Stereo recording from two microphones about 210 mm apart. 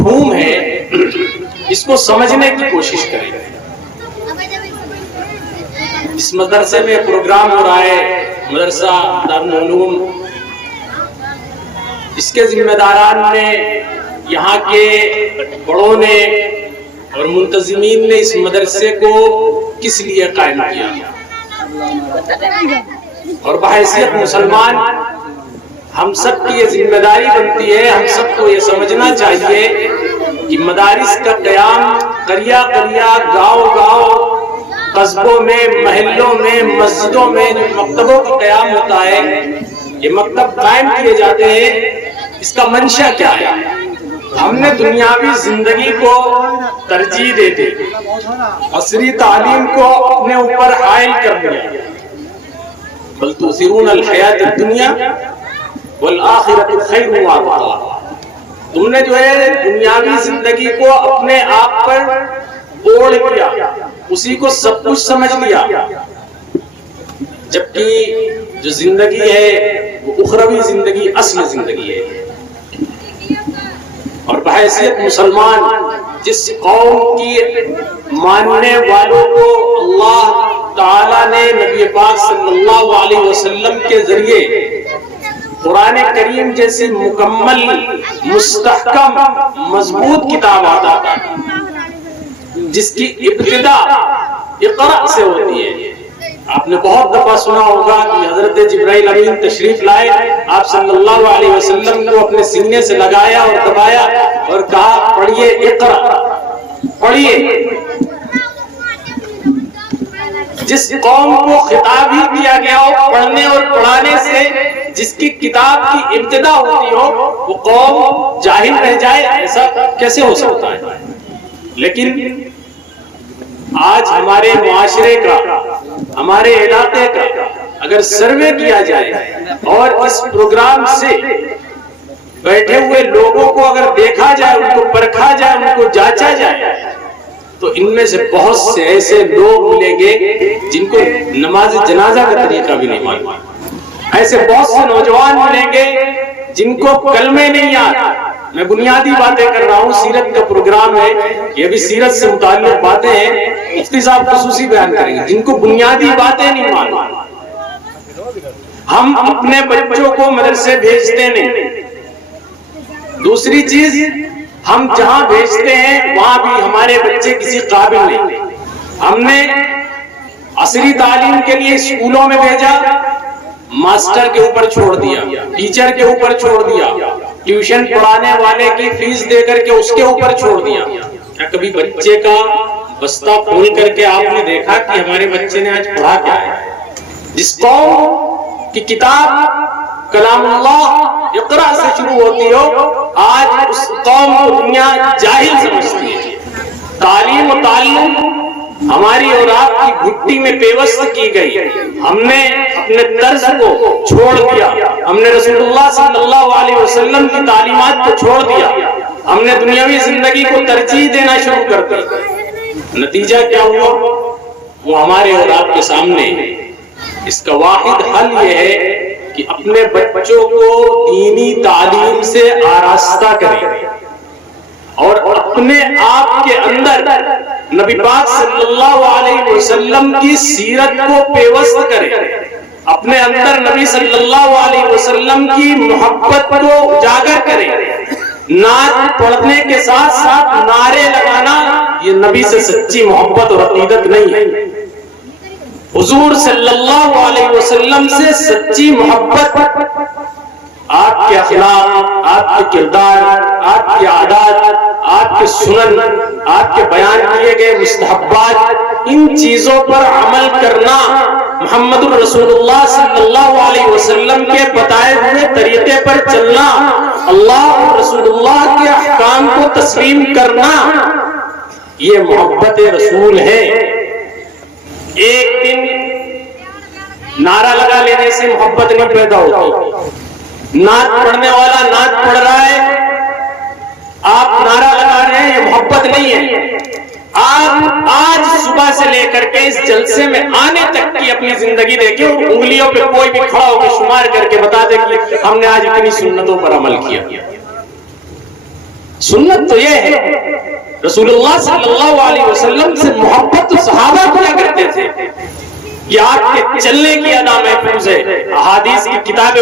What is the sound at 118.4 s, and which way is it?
A man's voice, 5° right (ahead or behind).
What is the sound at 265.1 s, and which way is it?
A man's voice, 5° right (ahead or behind).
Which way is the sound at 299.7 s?
5° right (ahead or behind).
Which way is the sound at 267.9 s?
25° right (ahead or behind).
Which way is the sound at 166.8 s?
5° right (ahead or behind).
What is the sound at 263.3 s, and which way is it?
Music, 5° right (ahead or behind).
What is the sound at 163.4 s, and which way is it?
A man's voice, 5° right (ahead or behind).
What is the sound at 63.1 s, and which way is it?
A man's voice, 5° right (ahead or behind).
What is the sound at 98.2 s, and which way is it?
A woman's voice, 5° right (ahead or behind).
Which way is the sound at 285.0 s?
5° right (ahead or behind).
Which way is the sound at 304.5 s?
5° right (ahead or behind).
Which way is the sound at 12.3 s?
5° right (ahead or behind).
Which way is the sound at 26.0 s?
5° right (ahead or behind).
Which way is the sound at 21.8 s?
50° right (ahead or behind).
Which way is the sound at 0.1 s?
5° right (ahead or behind).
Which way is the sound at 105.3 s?
5° right (ahead or behind).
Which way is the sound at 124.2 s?
5° right (ahead or behind).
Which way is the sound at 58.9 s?
5° right (ahead or behind).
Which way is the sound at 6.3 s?
Centre (ahead or behind).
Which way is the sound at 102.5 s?
5° right (ahead or behind).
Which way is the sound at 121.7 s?
5° right (ahead or behind).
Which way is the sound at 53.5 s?
5° right (ahead or behind).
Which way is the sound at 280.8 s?
5° right (ahead or behind).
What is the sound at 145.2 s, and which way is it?
A man's voice, 5° right (ahead or behind).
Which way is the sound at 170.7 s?
5° right (ahead or behind).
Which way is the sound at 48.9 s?
5° right (ahead or behind).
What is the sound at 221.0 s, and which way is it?
A man's voice, centre (ahead or behind).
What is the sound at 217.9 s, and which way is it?
A man's voice, 5° right (ahead or behind).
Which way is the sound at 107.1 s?
5° right (ahead or behind).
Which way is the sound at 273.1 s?
5° right (ahead or behind).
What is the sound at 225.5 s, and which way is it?
A man's voice, 5° right (ahead or behind).